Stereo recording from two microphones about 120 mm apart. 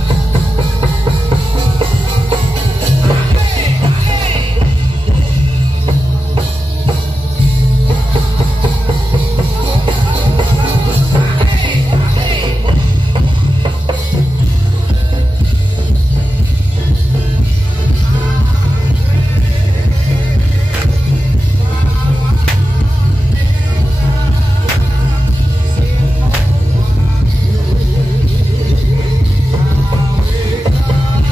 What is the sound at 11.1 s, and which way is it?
Music, 40° right (ahead or behind).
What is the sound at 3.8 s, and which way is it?
Music, 50° right (ahead or behind).